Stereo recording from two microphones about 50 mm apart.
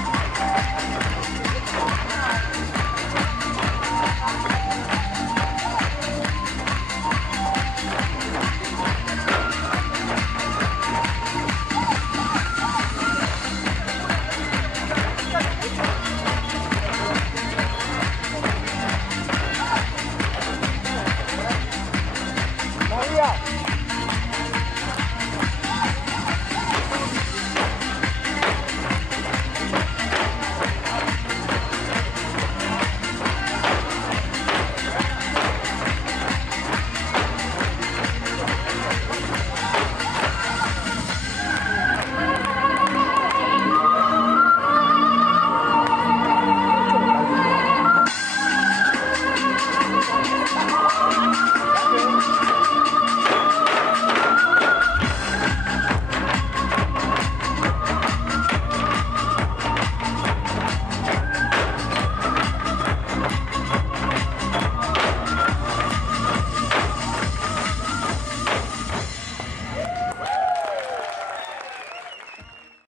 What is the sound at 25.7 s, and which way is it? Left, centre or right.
Music, left.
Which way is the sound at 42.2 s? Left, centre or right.
Centre.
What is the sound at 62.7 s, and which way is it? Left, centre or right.
Music, left.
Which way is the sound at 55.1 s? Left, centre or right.
Left.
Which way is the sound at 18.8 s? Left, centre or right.
Left.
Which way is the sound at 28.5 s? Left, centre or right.
Centre.